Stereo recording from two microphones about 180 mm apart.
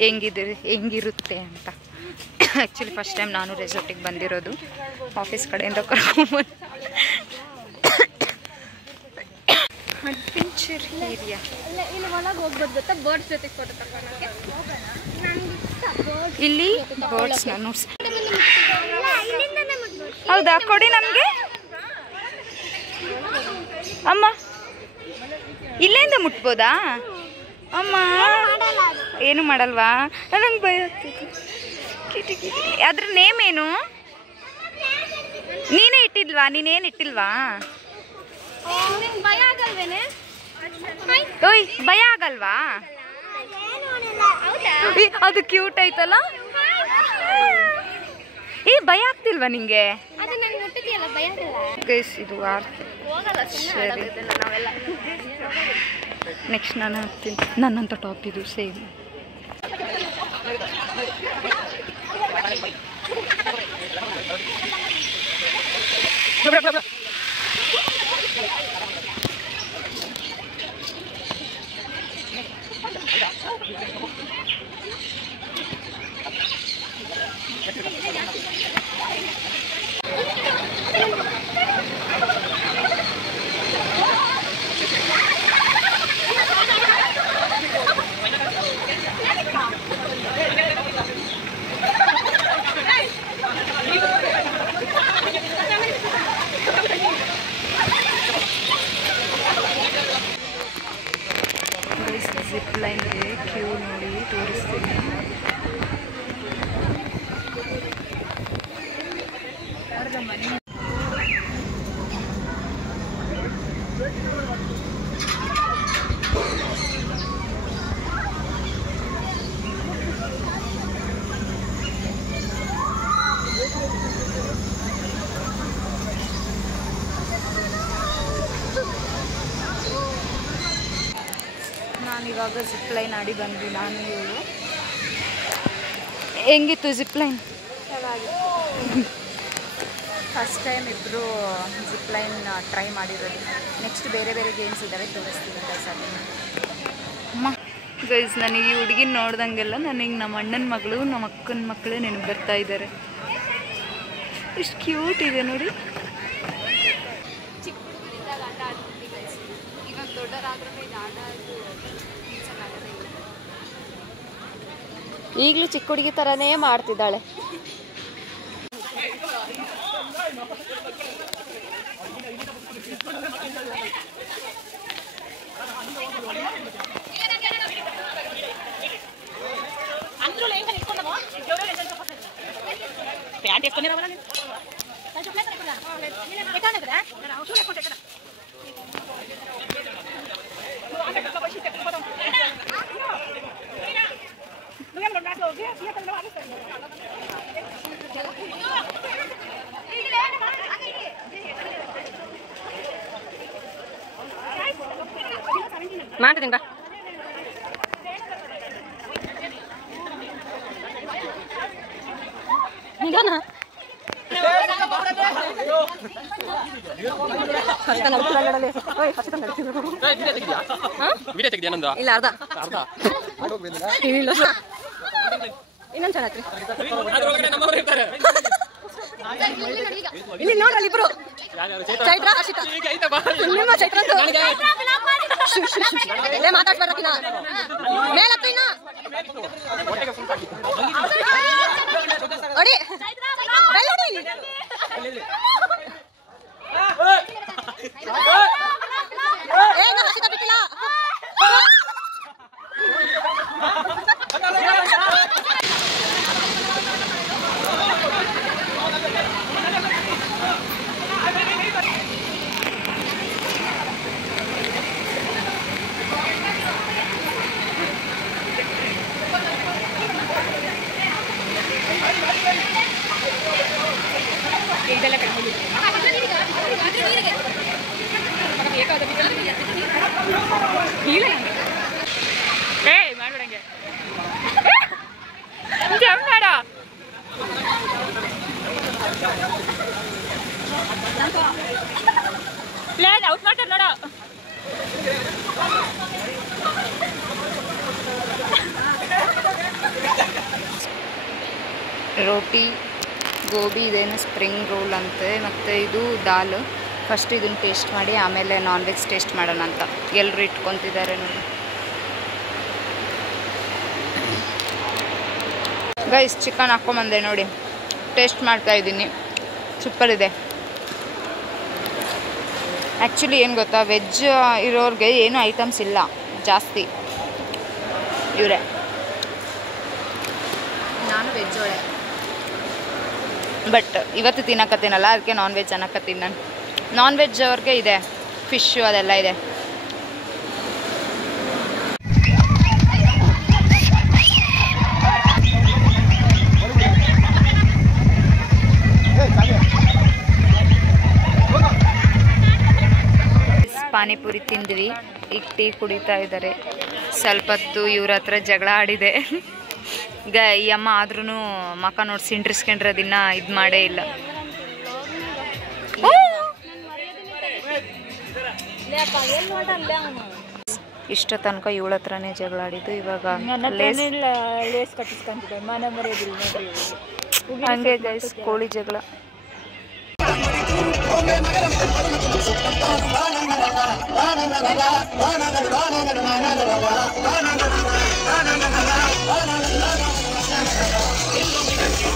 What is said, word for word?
ಹೆಂಗಿದೆ ಹೆಂಗಿರುತ್ತೆ ಅಂತ. ಆ್ಯಕ್ಚುಲಿ ಫಸ್ಟ್ ಟೈಮ್ ನಾನು ರೆಸಾರ್ಟಿಗೆ ಬಂದಿರೋದು, ಆಫೀಸ್ ಕಡೆಯಿಂದ ಕರ್ಕೊಂಡ್ಬಂದು. ಅಡ್ವೆಂಚರ್ ಏರಿಯಾ ಇಲ್ಲಿ ಒಳಗೆ ಹೋಗ್ಬೋದು ಗೊತ್ತಾ, ಬರ್ಡ್ಸ್ ಜೊತೆ ಫೋಟೋ ತಗೊಳ್ಳೋಕ್ಕೆ. ಇಲ್ಲಿ ಬರ್ಡ್ಸ್ ನಾನು ಹೌದಾ, ಕೊಡಿ ನಮಗೆ ಅಮ್ಮ. ಇಲ್ಲಿಂದ ಮುಟ್ಬೋದಾ ಅಮ್ಮ? ಏನು ಮಾಡಲ್ವಾ? ನಂಗೆ ಭಯ ಆಗ್ತೈತಿ. ಕಿಟಿ ಕಿಟಿ. ಅದ್ರ ನೇಮ್ ಏನು? ನೀನೇ ಇಟ್ಟಿಲ್ವಾ? ನೀನೇನು ಇಟ್ಟಿಲ್ವಾ? ಓಯ್ ಭಯ ಆಗಲ್ವಾ? ಅದು ಕ್ಯೂಟ್ ಐತಲ್ಲ. ಈ ಭಯ ಆಗ್ತಿಲ್ವಾ ನಿಂಗೆ? ಇದು ಸರಿ, ನೆಕ್ಸ್ಟ್ ನಾನು ಹಾಕ್ತೀನಿ. ನನ್ನಂತ ಟಾಪ್ ಇದು ಸೇಮ್. ಜಿಪ್ ಲೈನ್ಗೆ ಕ್ಯೂ ನೋಡಿ ತೋರಿಸ್ತೀನಿ. ನಾನಿವಾಗ ಜಿಪ್ ಲೈನ್ ಆಡಿ ಬಂದ್ವಿ. ನಾನು ಇವರು ಹೆಂಗಿತ್ತು ಜಿಪ್ ಲೈನ್? ಚೆನ್ನಾಗಿತ್ತು. ಫಸ್ಟ್ ಟೈಮ್ ಇಬ್ಬರು ಜಿಪ್ ಲೈನ್ ಟ್ರೈ ಮಾಡಿರೋದು. ನೆಕ್ಸ್ಟ್ ಬೇರೆ ಬೇರೆ ಗೇಮ್ಸ್ ಇದ್ದಾವೆ, ತೋರಿಸ್ತೀನಿ ಸರ್. ಅಮ್ಮ ಗೈಸ್, ನನಗೆ ಈ ಹುಡುಗಿನ ನೋಡ್ದಂಗೆಲ್ಲ ನನಗೆ ನಮ್ಮ ಅಣ್ಣನ ಮಗಳು ನಮ್ಮ ಅಕ್ಕನ ಮಕ್ಕಳೇ ನೆನಪು ಬರ್ತಾ ಇದ್ದಾರೆ. ಇಷ್ಟು ಕ್ಯೂಟ್ ಇದೆ ನೋಡಿ. ಚಿಕ್ಕ ಹುಡುಗರಿದ್ದಾಗ ಆಟ ಆಡ್ತಿದ್ವಿ ಗೈಸ್. ಇವಾಗ ದೊಡ್ಡರಾದ್ರೂ ಇದು ಆಟ ಆಡೋದು ಈಗಲೂ ಚಿಕ್ಕ ಹುಡುಗಿ ಥರನೇ ಮಾಡ್ತಿದ್ದಾಳೆ. ಮಾಡ್ತೀನಿ ಬಾ. ಇಲ್ಲ ಅರ್ಧ ಅರ್ಧ ಇನ್ನೊಂದು ಚೆನ್ನಾಗಿ ಇಲ್ಲಿ ನೋಡ್ರಲ್ಲಿ ಇಬ್ರು ಚೈತ್ರ ಅರ್ಷಿತಾ ನಿಮ್ಮ ಚೈತ್ರ ಮಾತಾಡ್ಬಾರಕಿನ ಮೇಲತ್ತು ಇನ್ನ ಅಡಿ ಏ ನಾನು ಅರ್ಷಿತಾ ಬಿಟ್ಟಿಲ್ಲ ಇದೆಲ್ಲ ಕಟ್ಕೊಂಡು ಏಯ್ ಮಾಡ್ಬಿಡಂಗೆ ಜಮ್ಮಾಡ ಪ್ಲೇಟ್ ಔಟ್ ಮಾಡ್ತಾರೆ ನೋಡ ರೋಟಿ ಗೋಬಿ ಇದೇನು ಸ್ಪ್ರಿಂಗ್ ರೋಲ್ ಅಂತೆ ಮತ್ತು ಇದು ದಾಲ್ ಫಸ್ಟ್ ಇದನ್ನು ಟೇಸ್ಟ್ ಮಾಡಿ ಆಮೇಲೆ ನಾನ್ ವೆಜ್ ಟೇಸ್ಟ್ ಮಾಡೋಣ ಅಂತ ಎಲ್ಲರೂ ಇಟ್ಕೊತಿದ್ದಾರೆ ನೋಡಿ ಗೈಸ್ ಚಿಕನ್ ಹಾಕ್ಕೊಂಬಂದೆ ನೋಡಿ ಟೇಸ್ಟ್ ಮಾಡ್ತಾಯಿದ್ದೀನಿ ಸೂಪರ್ ಇದೆ ಆ್ಯಕ್ಚುಲಿ ಏನು ಗೊತ್ತಾ ವೆಜ್ ಇರೋರಿಗೆ ಏನೂ ಐಟಮ್ಸ್ ಇಲ್ಲ ಜಾಸ್ತಿ ಇವರೇ ನಾನು ವೆಜ್ ಒಳ್ಳೆ ಬಟ್ ಇವತ್ತು ತಿನ್ನಕತ್ತೀನಲ್ಲ ಅದಕ್ಕೆ ನಾನ್ ವೆಜ್ ಅನ್ನಕತ್ತೀನಿ ನಾನು ನಾನ್ ವೆಜ್ ಅವ್ರಿಗೆ ಇದೆ ಫಿಶ್ಶು ಅದೆಲ್ಲ ಇದೆ ಪಾನಿಪುರಿ ತಿಂದ್ವಿ ಈಗ ಟೀ ಕುಡಿತಾ ಇದ್ದಾರೆ ಸ್ವಲ್ಪ ಹೊತ್ತು ಇವ್ರ ಹತ್ರ ಜಗಳ ಆಡಿದೆ ಗ ಈ ಅಮ್ಮ ಆದ್ರೂ ಮಕ್ಕ ನೋಡಿ ಸಿಂಟ್ರಿಸ್ಕೊಂಡ್ರೆ ದಿನ ಇದು ಮಾಡೇ ಇಲ್ಲ ಇಷ್ಟ ತನಕ ಇವಳ ಹತ್ರನೇ ಜಗಳ ಆಡಿದ್ದು ಇವಾಗ ಹಂಗೆ ಗೈಸ್ ಕೋಳಿ ಜಗಳ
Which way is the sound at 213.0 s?
25° left (ahead or behind).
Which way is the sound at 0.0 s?
5° left (ahead or behind).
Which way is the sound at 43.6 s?
20° left (ahead or behind).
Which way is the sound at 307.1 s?
20° left (ahead or behind).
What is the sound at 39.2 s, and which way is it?
A woman's voice, 30° right (ahead or behind).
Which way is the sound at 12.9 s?
65° right (ahead or behind).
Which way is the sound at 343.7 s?
15° left (ahead or behind).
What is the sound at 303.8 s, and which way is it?
Speech, 15° left (ahead or behind).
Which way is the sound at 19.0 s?
Centre (ahead or behind).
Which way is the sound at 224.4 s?
25° right (ahead or behind).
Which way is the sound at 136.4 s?
5° left (ahead or behind).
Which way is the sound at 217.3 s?
35° right (ahead or behind).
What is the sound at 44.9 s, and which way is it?
Speech, 15° left (ahead or behind).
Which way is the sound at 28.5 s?
25° left (ahead or behind).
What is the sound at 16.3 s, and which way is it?
Speech, 70° right (ahead or behind).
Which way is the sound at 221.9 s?
15° right (ahead or behind).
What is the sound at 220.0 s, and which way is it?
Speech, 15° left (ahead or behind).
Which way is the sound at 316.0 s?
15° right (ahead or behind).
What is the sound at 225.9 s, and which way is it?
Speech, 20° right (ahead or behind).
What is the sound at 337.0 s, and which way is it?
Speech, 5° right (ahead or behind).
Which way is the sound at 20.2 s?
15° left (ahead or behind).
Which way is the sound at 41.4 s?
15° left (ahead or behind).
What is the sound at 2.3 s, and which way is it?
Speech, centre (ahead or behind).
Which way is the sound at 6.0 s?
5° right (ahead or behind).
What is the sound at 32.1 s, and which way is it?
Speech, 5° left (ahead or behind).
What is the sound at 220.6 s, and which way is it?
Speech, centre (ahead or behind).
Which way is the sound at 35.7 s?
10° left (ahead or behind).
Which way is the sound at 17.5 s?
15° right (ahead or behind).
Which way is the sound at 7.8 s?
20° left (ahead or behind).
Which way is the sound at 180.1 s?
25° right (ahead or behind).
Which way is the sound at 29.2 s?
5° left (ahead or behind).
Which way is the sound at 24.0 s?
10° left (ahead or behind).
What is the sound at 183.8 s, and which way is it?
Speech, 55° left (ahead or behind).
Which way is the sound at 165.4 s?
20° left (ahead or behind).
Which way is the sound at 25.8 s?
5° left (ahead or behind).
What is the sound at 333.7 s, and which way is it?
Speech, 5° right (ahead or behind).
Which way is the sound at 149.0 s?
5° left (ahead or behind).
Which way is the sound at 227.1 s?
30° right (ahead or behind).